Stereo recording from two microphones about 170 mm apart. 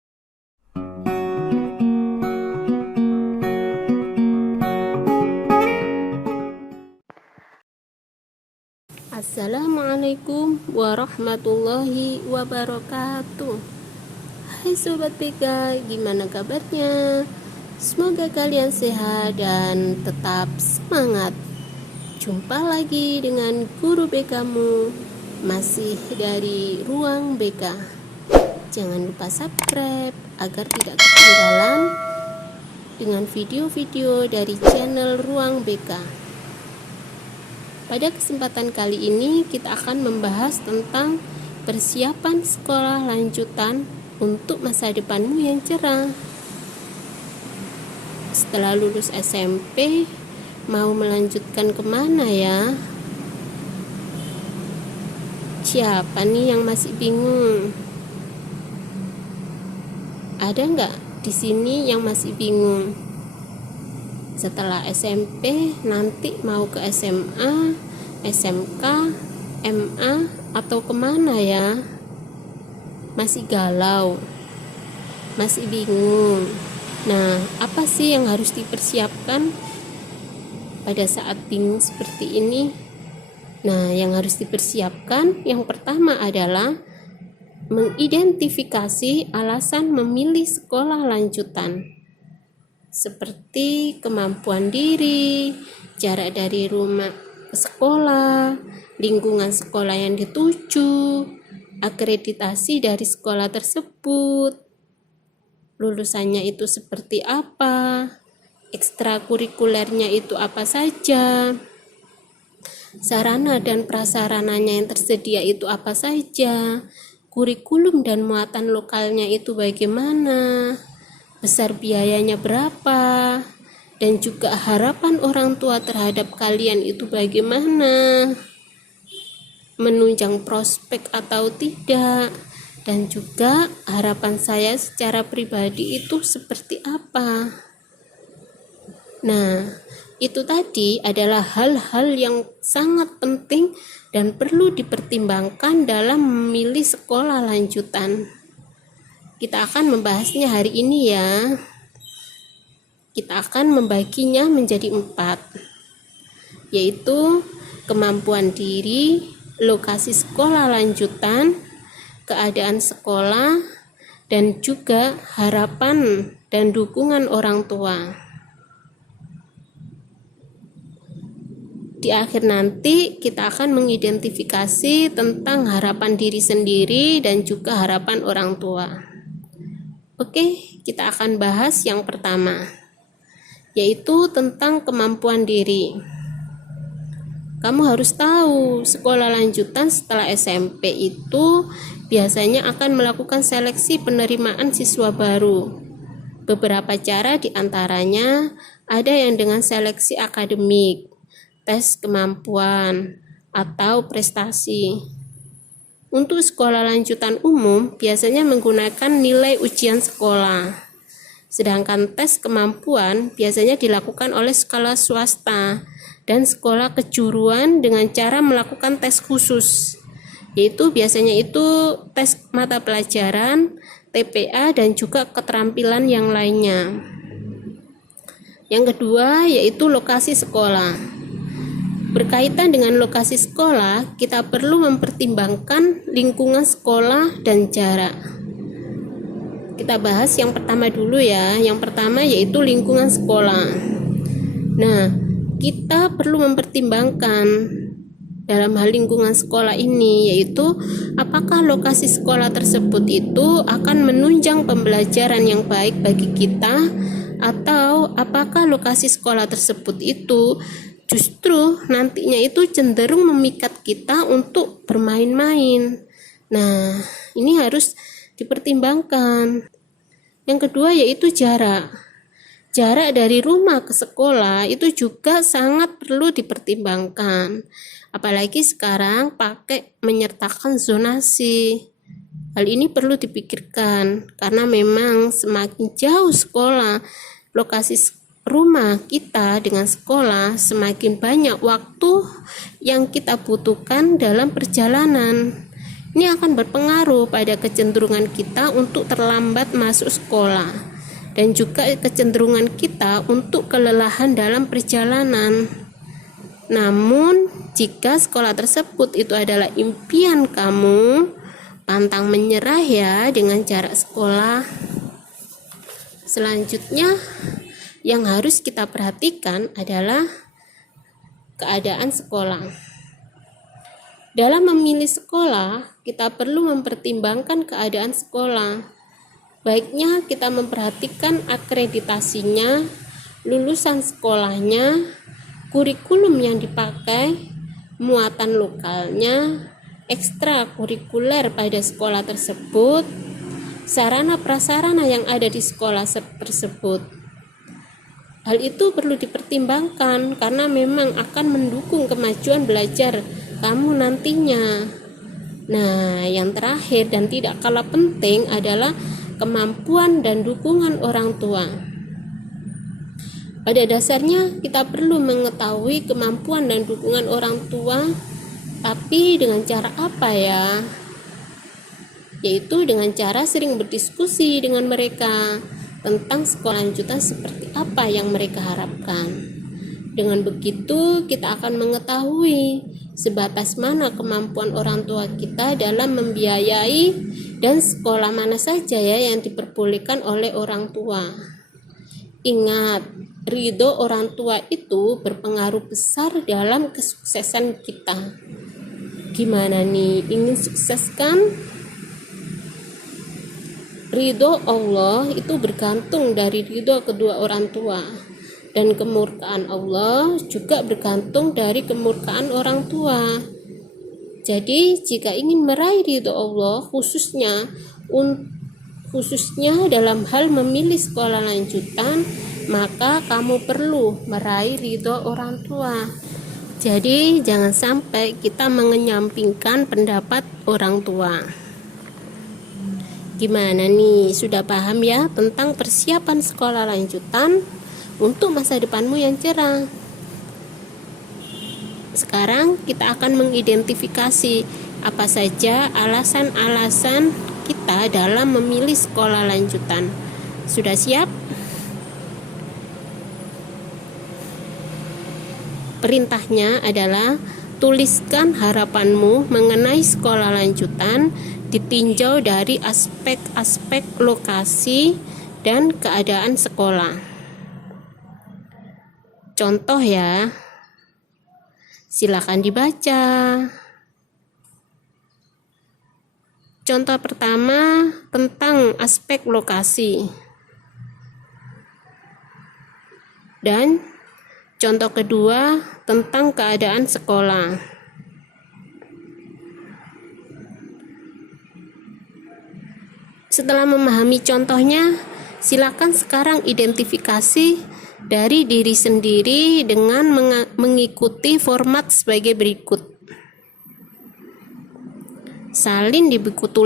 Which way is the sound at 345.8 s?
35° left (ahead or behind).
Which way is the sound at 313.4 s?
50° left (ahead or behind).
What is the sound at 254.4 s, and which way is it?
A woman's voice, 45° left (ahead or behind).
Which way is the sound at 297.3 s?
50° left (ahead or behind).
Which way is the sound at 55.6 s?
30° left (ahead or behind).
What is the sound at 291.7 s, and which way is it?
A woman's voice, 60° left (ahead or behind).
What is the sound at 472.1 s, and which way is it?
Speech, 40° left (ahead or behind).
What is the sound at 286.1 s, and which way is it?
A woman's voice, 45° left (ahead or behind).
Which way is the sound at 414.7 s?
30° left (ahead or behind).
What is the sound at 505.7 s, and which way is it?
A woman's voice, 45° left (ahead or behind).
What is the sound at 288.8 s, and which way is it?
A woman's voice, 45° left (ahead or behind).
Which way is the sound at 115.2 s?
35° left (ahead or behind).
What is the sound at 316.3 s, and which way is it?
A woman's voice, 50° left (ahead or behind).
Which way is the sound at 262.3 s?
45° left (ahead or behind).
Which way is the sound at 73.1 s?
30° left (ahead or behind).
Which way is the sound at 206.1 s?
45° left (ahead or behind).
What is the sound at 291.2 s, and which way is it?
A woman's voice, 50° left (ahead or behind).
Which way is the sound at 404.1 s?
35° left (ahead or behind).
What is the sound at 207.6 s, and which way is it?
A woman's voice, 45° left (ahead or behind).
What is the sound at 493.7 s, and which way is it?
A woman's voice, 45° left (ahead or behind).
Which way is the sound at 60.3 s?
35° left (ahead or behind).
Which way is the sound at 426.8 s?
40° left (ahead or behind).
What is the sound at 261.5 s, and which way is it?
Speech, 85° left.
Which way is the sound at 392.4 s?
30° left (ahead or behind).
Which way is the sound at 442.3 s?
40° left (ahead or behind).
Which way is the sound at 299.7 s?
60° left (ahead or behind).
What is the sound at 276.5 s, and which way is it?
A woman's voice, 45° left (ahead or behind).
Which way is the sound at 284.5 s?
55° left (ahead or behind).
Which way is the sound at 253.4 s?
50° left (ahead or behind).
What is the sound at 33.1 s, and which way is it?
A woman's voice, 20° left (ahead or behind).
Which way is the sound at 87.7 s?
30° left (ahead or behind).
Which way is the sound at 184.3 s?
35° left (ahead or behind).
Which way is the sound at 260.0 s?
50° left (ahead or behind).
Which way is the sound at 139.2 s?
35° left (ahead or behind).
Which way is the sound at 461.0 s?
40° left (ahead or behind).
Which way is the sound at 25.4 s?
15° left (ahead or behind).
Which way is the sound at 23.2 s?
20° left (ahead or behind).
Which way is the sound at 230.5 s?
45° left (ahead or behind).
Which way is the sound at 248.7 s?
45° left (ahead or behind).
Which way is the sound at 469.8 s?
40° left (ahead or behind).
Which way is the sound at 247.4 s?
60° left (ahead or behind).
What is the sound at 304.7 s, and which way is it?
A woman's voice, 45° left (ahead or behind).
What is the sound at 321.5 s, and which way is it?
A woman's voice, 35° left (ahead or behind).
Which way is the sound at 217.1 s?
55° left (ahead or behind).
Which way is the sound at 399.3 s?
30° left (ahead or behind).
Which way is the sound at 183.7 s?
40° left (ahead or behind).